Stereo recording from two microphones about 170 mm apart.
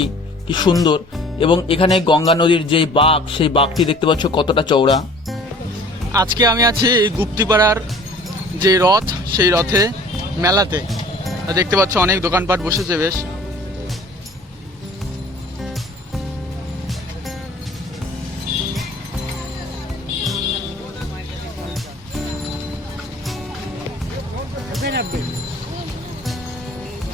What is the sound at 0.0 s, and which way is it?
Music, 30° left (ahead or behind).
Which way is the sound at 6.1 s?
20° right (ahead or behind).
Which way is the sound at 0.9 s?
30° left (ahead or behind).